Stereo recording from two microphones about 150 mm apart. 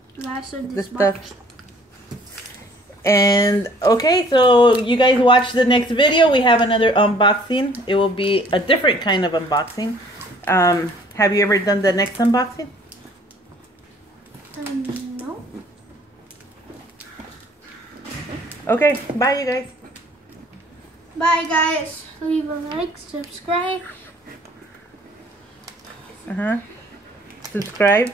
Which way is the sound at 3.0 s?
20° left (ahead or behind).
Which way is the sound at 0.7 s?
20° left (ahead or behind).